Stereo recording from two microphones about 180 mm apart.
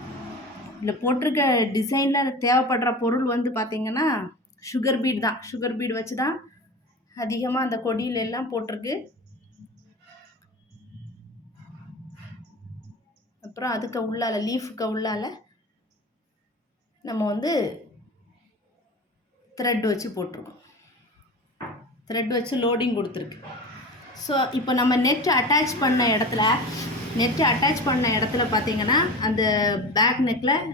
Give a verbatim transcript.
இதில் போட்டிருக்க டிசைனில் தேவைப்படுற பொருள் வந்து பார்த்திங்கன்னா சுகர் பீட் தான். சுகர் பீட் வச்சு தான் அதிகமாக அந்த கொடியில எல்லாம் போட்டிருக்கு. அப்புறம் அதுக்கு உள்ளால லீஃபுக்கு உள்ளால நம்ம வந்து த்ரெட் வச்சு போட்டிருக்கோம். த்ரெட் வச்சு லோடிங் கொடுத்துருக்கு. ஸோ இப்போ நம்ம நெட் அட்டாச் பண்ண இடத்துல நெட் அட்டாச் பண்ண இடத்துல பார்த்திங்கன்னா அந்த பேக் நெக்கில்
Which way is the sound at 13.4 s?
20° left (ahead or behind).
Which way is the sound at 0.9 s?
15° left (ahead or behind).